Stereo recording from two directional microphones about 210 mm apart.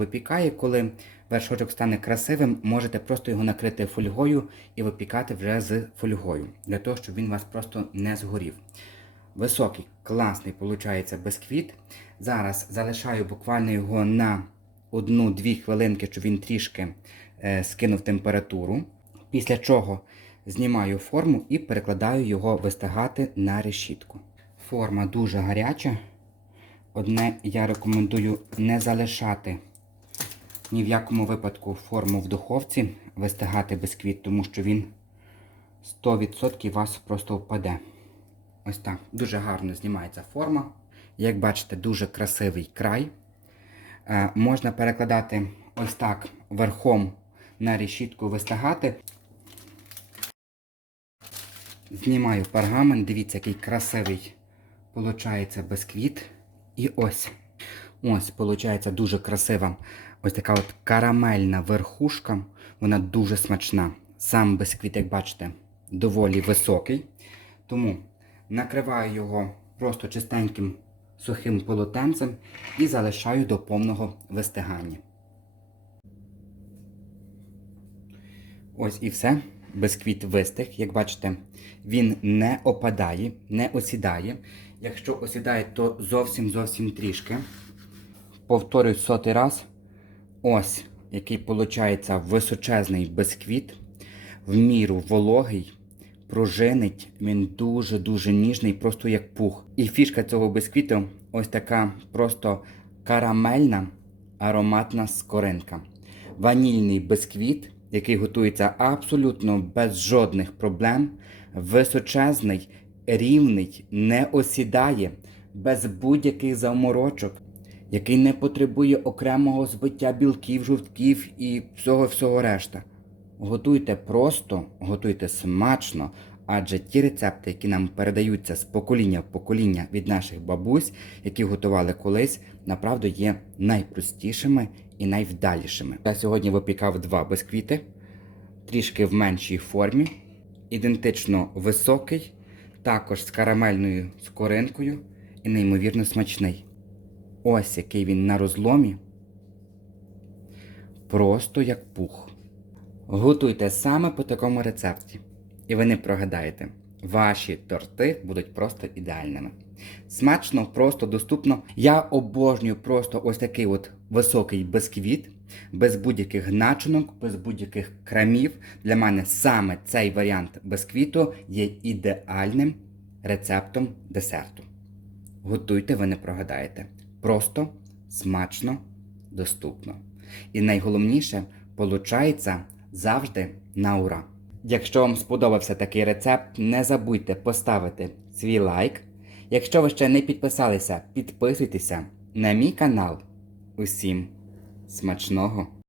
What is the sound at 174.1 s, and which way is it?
Speech, 45° right (ahead or behind).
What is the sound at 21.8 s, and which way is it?
Speech, 35° right (ahead or behind).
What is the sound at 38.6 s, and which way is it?
Speech, 45° right (ahead or behind).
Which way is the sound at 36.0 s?
30° right (ahead or behind).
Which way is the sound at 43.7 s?
45° right (ahead or behind).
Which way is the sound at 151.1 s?
40° right (ahead or behind).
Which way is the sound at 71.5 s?
25° right (ahead or behind).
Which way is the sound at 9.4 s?
35° right (ahead or behind).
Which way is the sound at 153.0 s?
25° right (ahead or behind).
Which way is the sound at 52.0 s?
40° right (ahead or behind).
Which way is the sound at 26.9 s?
30° right (ahead or behind).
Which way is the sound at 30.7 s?
35° right (ahead or behind).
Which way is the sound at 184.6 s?
30° right (ahead or behind).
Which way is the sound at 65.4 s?
35° right (ahead or behind).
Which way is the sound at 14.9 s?
30° right (ahead or behind).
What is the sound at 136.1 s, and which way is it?
Speech, 20° right (ahead or behind).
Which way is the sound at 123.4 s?
30° right (ahead or behind).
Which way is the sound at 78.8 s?
45° right (ahead or behind).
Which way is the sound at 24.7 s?
50° right (ahead or behind).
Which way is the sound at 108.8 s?
30° right (ahead or behind).